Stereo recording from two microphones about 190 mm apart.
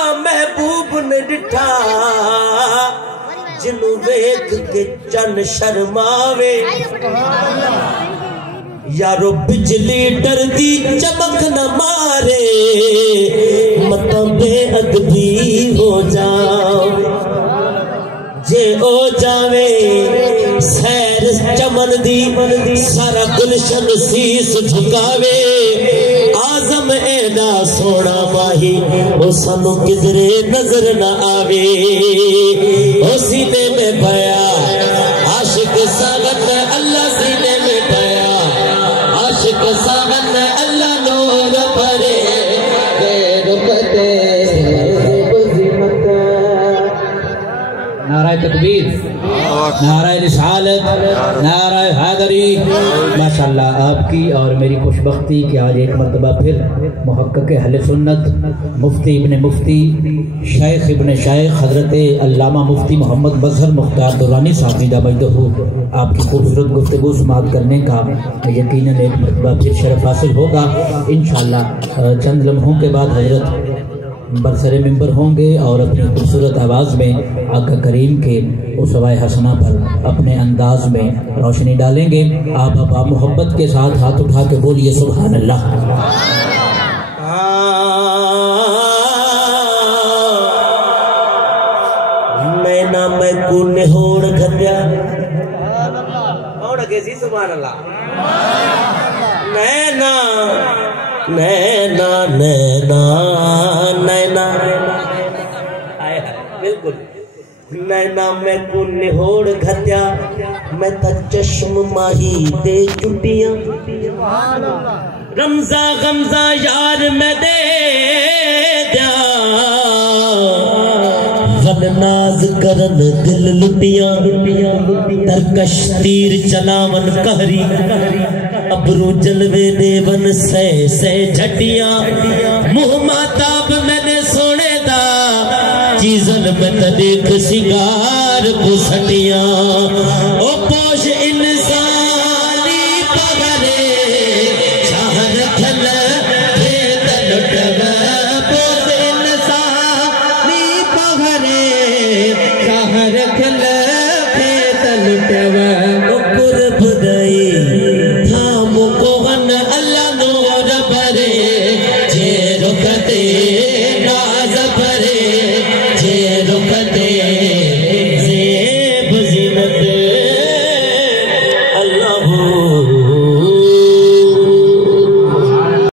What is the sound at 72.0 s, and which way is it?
A man's voice, 35° right (ahead or behind).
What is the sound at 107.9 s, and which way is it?
A man's voice, 40° right (ahead or behind).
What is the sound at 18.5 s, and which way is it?
Music, 35° right (ahead or behind).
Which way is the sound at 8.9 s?
35° right (ahead or behind).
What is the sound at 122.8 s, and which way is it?
Music, 30° right (ahead or behind).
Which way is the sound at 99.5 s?
35° right (ahead or behind).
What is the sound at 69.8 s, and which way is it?
A man's voice, 35° right (ahead or behind).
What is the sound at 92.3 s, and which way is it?
Mantra, 40° right (ahead or behind).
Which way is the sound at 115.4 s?
35° right (ahead or behind).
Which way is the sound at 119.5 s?
45° right (ahead or behind).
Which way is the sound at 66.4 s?
35° right (ahead or behind).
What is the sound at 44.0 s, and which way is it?
Music, 30° right (ahead or behind).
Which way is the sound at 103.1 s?
35° right (ahead or behind).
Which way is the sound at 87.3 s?
35° right (ahead or behind).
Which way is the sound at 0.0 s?
35° right (ahead or behind).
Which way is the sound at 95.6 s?
60° right (ahead or behind).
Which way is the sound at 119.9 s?
30° right (ahead or behind).